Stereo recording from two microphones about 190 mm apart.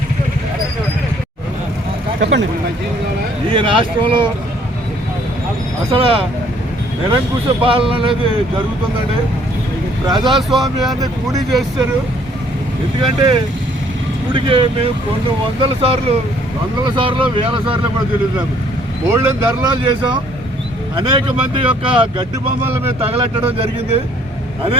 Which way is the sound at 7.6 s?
30° right (ahead or behind).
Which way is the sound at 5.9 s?
30° right (ahead or behind).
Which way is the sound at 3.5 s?
25° right (ahead or behind).